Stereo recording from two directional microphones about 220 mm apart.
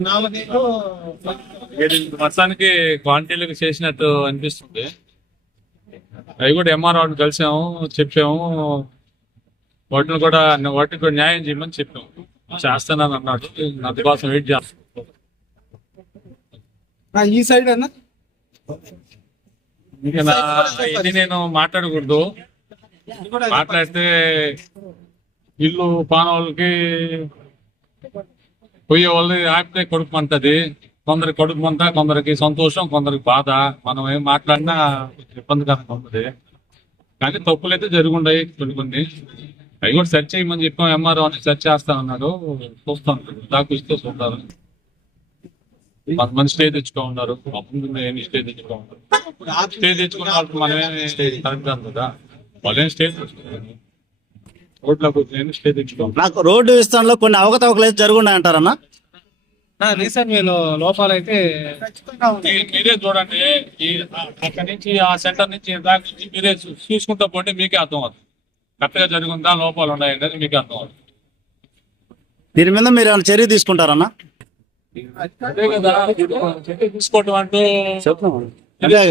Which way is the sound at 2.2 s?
Centre (ahead or behind).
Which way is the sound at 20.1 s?
Centre (ahead or behind).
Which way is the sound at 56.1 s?
25° right (ahead or behind).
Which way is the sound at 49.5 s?
20° left (ahead or behind).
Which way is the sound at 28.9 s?
Centre (ahead or behind).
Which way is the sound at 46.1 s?
Centre (ahead or behind).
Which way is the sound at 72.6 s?
15° right (ahead or behind).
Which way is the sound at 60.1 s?
10° left (ahead or behind).